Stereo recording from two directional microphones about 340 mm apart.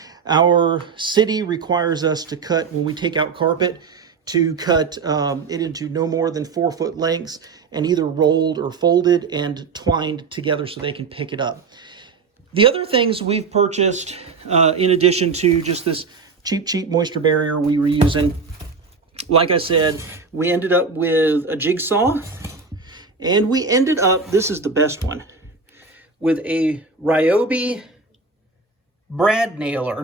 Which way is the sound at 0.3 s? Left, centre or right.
Centre.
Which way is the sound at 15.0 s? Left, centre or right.
Centre.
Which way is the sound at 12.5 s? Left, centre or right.
Centre.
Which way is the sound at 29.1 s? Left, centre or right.
Centre.